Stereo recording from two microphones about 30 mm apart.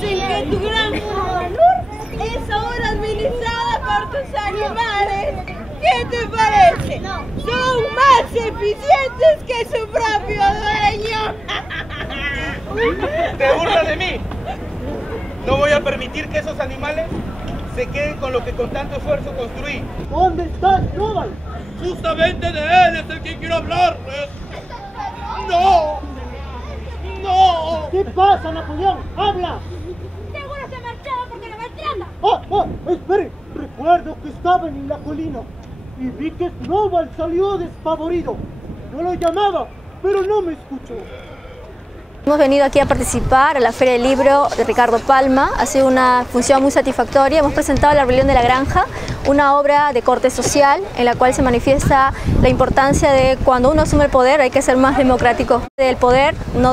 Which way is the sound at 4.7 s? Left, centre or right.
Centre.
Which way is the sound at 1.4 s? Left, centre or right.
Centre.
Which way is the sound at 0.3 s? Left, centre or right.
Centre.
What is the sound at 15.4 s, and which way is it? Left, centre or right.
Speech, centre.